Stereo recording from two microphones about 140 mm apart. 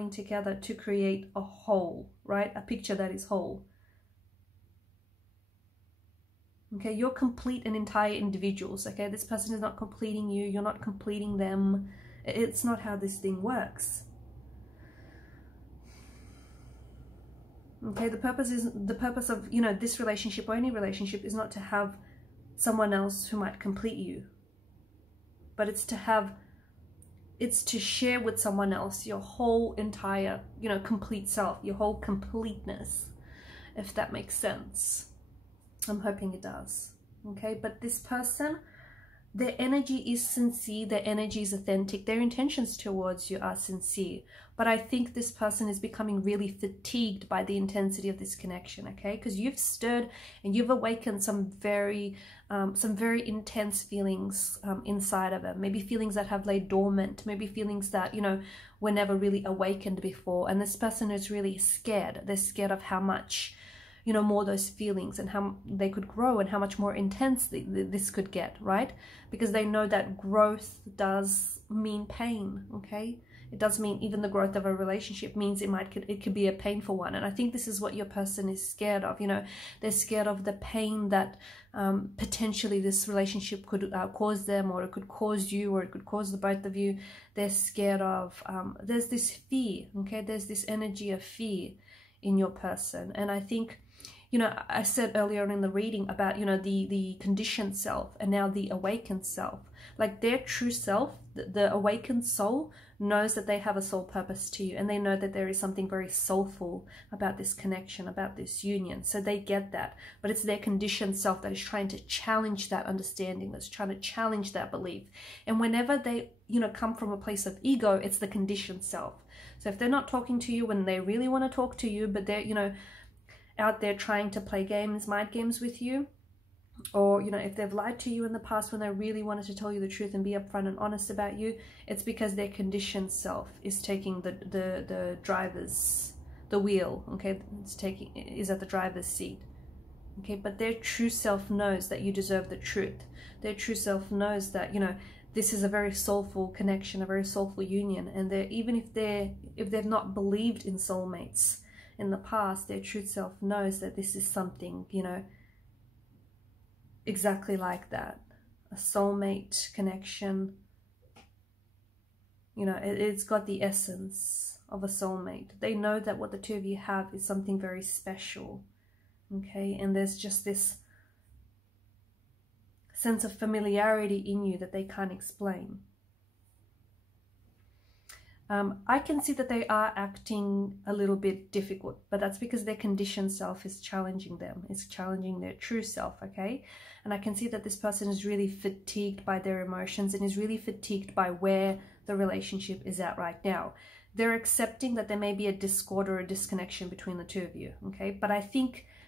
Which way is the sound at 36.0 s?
20° right (ahead or behind).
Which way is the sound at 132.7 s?
5° right (ahead or behind).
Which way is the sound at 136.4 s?
Centre (ahead or behind).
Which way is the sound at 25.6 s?
10° right (ahead or behind).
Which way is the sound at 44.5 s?
5° right (ahead or behind).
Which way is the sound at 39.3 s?
10° right (ahead or behind).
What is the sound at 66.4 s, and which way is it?
A woman's voice, centre (ahead or behind).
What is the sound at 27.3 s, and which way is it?
A woman's voice, 5° right (ahead or behind).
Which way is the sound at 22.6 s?
15° right (ahead or behind).